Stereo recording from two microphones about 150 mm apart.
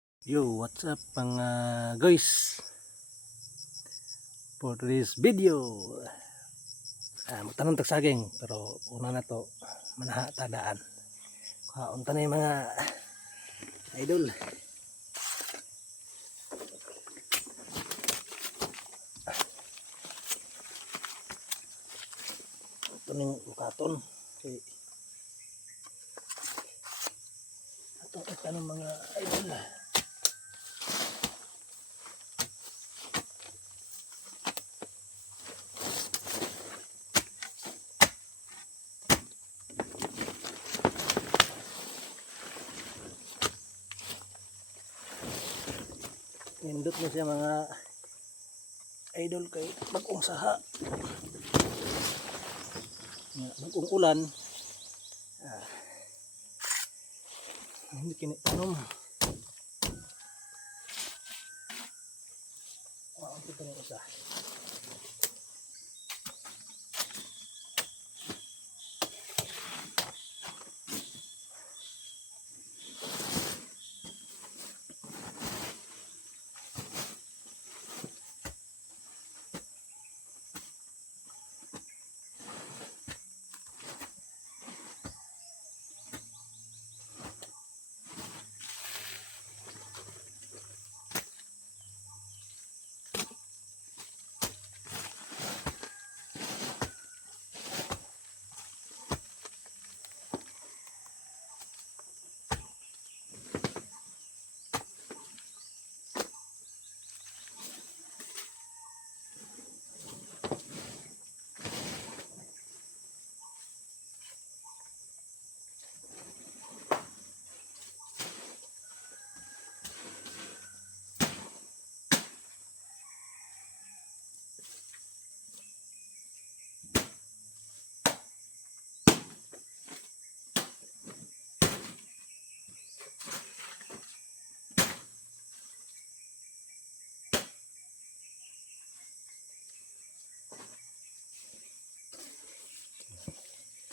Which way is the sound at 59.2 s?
25° left (ahead or behind).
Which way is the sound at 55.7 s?
30° right (ahead or behind).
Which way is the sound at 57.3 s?
45° left (ahead or behind).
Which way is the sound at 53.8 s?
35° right (ahead or behind).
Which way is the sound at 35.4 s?
35° left (ahead or behind).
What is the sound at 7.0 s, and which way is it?
Cricket, 30° right (ahead or behind).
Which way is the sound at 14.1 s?
40° right (ahead or behind).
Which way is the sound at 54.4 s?
40° left (ahead or behind).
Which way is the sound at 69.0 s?
Centre (ahead or behind).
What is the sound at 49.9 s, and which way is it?
Speech, 20° right (ahead or behind).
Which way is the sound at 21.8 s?
15° left (ahead or behind).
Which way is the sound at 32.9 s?
30° left (ahead or behind).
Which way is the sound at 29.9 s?
30° left (ahead or behind).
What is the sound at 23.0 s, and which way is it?
Speech, 40° right (ahead or behind).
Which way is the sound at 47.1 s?
20° right (ahead or behind).